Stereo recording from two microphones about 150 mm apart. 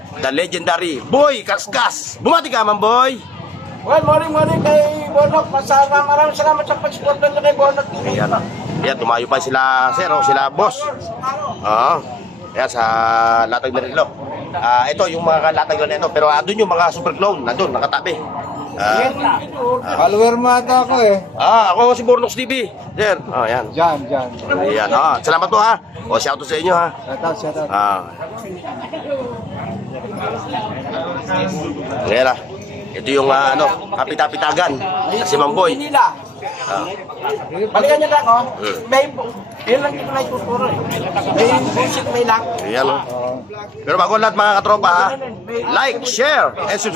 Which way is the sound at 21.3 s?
5° left (ahead or behind).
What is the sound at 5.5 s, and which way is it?
Speech, 40° right (ahead or behind).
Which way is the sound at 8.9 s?
5° left (ahead or behind).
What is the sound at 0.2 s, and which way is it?
A man's voice, 5° left (ahead or behind).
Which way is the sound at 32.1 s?
Centre (ahead or behind).